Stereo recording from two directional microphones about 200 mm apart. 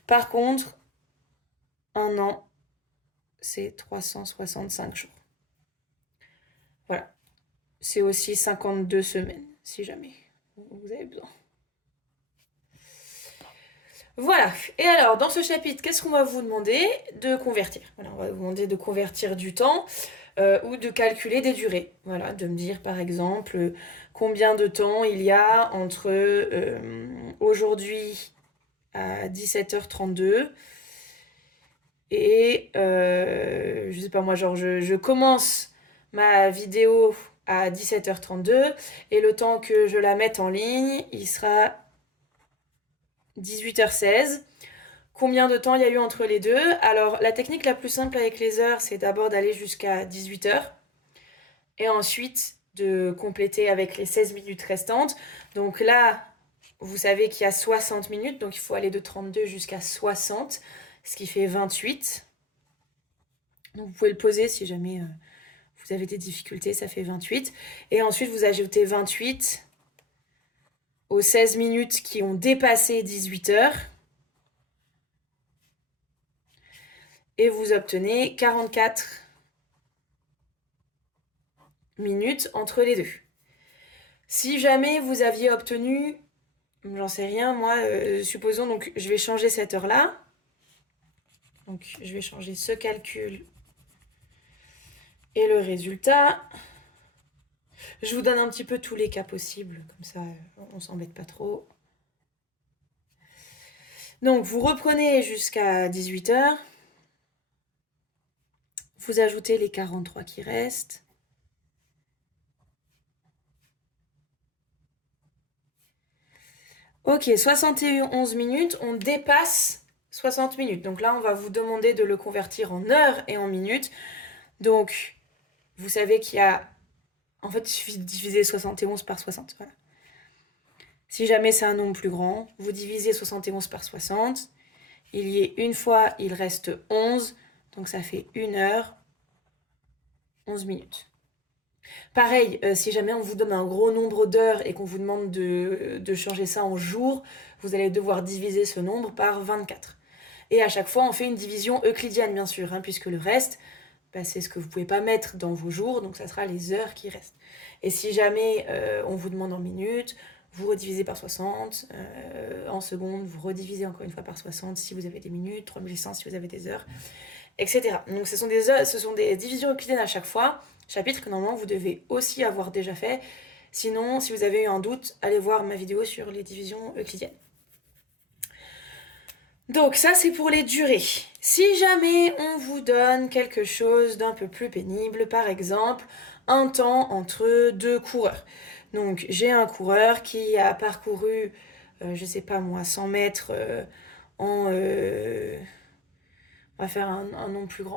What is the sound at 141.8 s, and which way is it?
Speech, 45° left (ahead or behind).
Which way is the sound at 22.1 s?
45° left (ahead or behind).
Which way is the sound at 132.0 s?
45° left (ahead or behind).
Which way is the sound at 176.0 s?
50° left (ahead or behind).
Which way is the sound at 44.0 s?
45° left (ahead or behind).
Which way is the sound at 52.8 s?
50° left (ahead or behind).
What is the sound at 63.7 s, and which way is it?
A woman's voice, 45° left (ahead or behind).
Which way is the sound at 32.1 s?
45° left (ahead or behind).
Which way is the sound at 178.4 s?
55° left (ahead or behind).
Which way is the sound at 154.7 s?
50° left (ahead or behind).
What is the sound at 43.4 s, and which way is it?
Speech, 40° left (ahead or behind).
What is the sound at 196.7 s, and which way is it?
Speech, 45° left (ahead or behind).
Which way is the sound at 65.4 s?
45° left (ahead or behind).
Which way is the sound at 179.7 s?
50° left (ahead or behind).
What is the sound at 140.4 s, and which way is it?
Speech, 40° left (ahead or behind).